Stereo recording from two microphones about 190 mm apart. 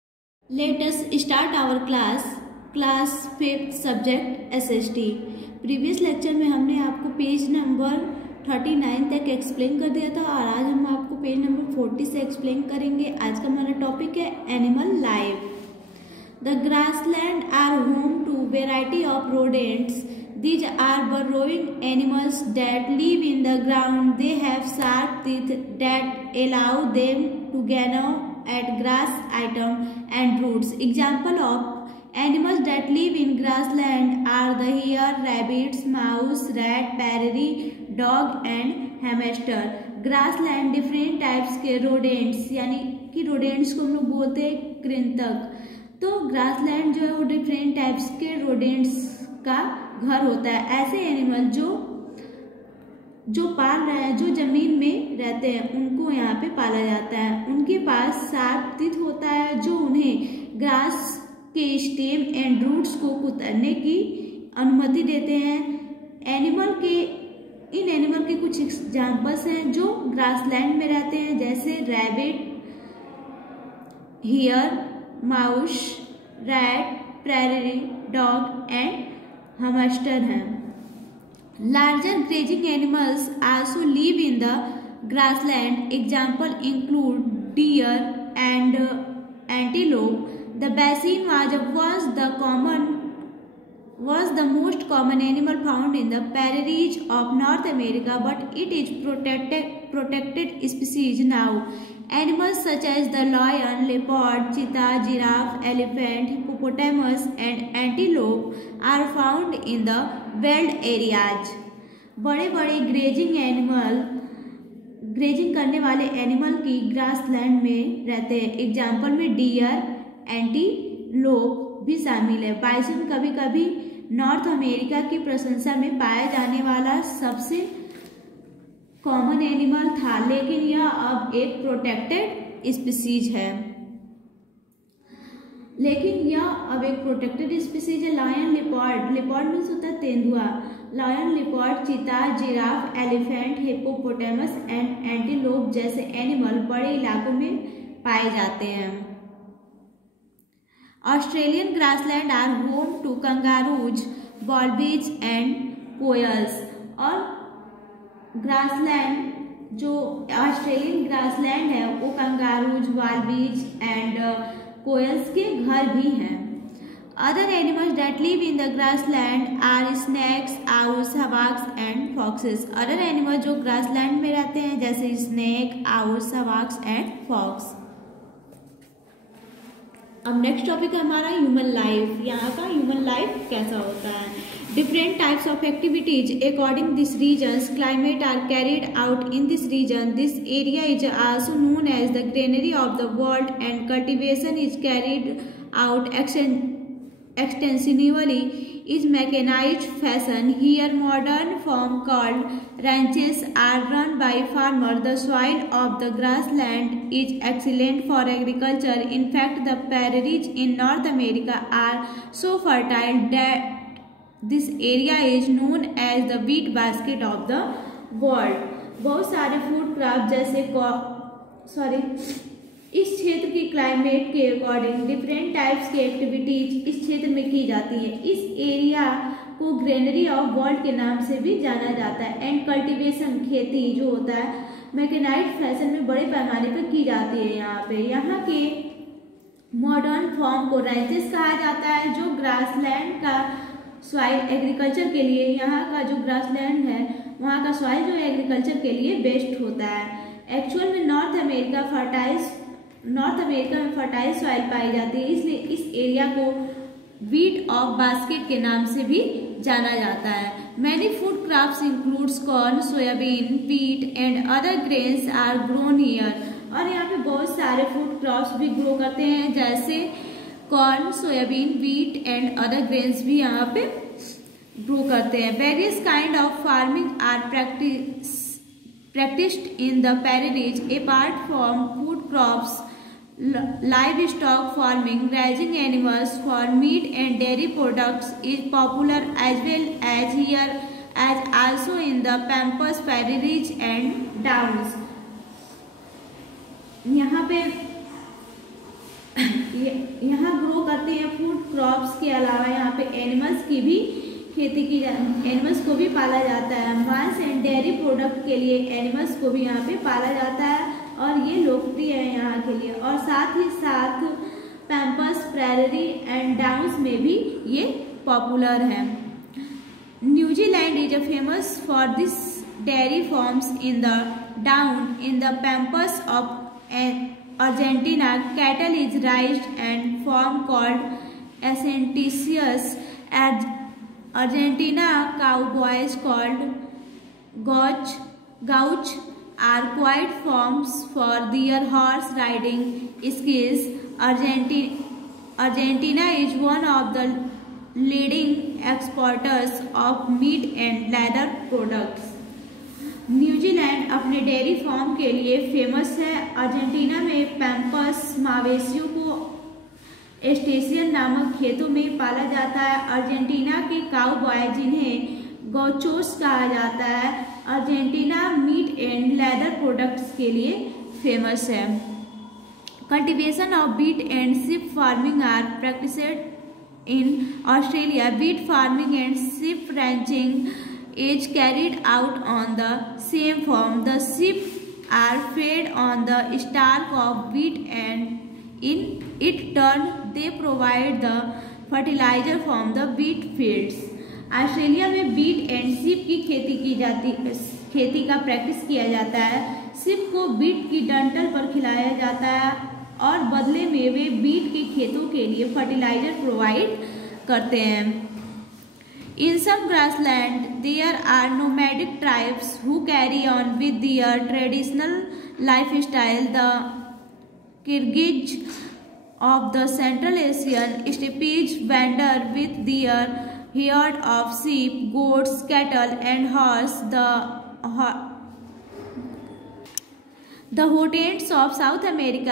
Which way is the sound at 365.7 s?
65° right (ahead or behind).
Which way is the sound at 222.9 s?
60° right (ahead or behind).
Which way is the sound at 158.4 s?
55° right (ahead or behind).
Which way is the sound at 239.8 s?
60° right (ahead or behind).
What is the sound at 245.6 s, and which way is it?
A woman's voice, 60° right (ahead or behind).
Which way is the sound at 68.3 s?
50° right (ahead or behind).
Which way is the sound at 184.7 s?
40° right (ahead or behind).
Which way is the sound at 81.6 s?
50° right (ahead or behind).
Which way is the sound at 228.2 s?
60° right (ahead or behind).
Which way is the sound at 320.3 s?
55° right (ahead or behind).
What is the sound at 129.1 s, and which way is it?
A woman's voice, 50° right (ahead or behind).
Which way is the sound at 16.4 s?
40° right (ahead or behind).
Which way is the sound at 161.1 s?
50° right (ahead or behind).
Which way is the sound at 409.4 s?
60° right (ahead or behind).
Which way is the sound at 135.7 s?
50° right (ahead or behind).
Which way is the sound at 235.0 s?
60° right (ahead or behind).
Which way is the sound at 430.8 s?
60° right (ahead or behind).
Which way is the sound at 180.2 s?
35° right (ahead or behind).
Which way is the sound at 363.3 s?
65° right (ahead or behind).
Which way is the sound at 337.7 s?
60° right (ahead or behind).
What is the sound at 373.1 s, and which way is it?
A woman's voice, 60° right (ahead or behind).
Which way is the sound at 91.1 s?
50° right (ahead or behind).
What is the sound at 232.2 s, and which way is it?
A woman's voice, 60° right (ahead or behind).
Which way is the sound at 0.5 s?
35° right (ahead or behind).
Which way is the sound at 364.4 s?
60° right (ahead or behind).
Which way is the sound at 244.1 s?
60° right (ahead or behind).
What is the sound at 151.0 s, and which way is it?
A woman's voice, 50° right (ahead or behind).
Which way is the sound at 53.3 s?
50° right (ahead or behind).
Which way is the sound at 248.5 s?
60° right (ahead or behind).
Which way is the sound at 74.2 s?
50° right (ahead or behind).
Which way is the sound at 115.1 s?
50° right (ahead or behind).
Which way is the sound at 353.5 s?
60° right (ahead or behind).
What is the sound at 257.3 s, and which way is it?
A woman's voice, 60° right (ahead or behind).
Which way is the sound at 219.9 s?
60° right (ahead or behind).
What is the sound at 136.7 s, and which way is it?
A woman's voice, 50° right (ahead or behind).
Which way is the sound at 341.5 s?
55° right (ahead or behind).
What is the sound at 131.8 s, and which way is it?
A woman's voice, 50° right (ahead or behind).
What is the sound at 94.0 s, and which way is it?
A woman's voice, 50° right (ahead or behind).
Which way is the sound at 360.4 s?
60° right (ahead or behind).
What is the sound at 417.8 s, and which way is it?
A woman's voice, 55° right (ahead or behind).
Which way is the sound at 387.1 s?
60° right (ahead or behind).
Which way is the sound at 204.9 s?
50° right (ahead or behind).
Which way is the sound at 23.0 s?
45° right (ahead or behind).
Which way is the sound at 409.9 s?
60° right (ahead or behind).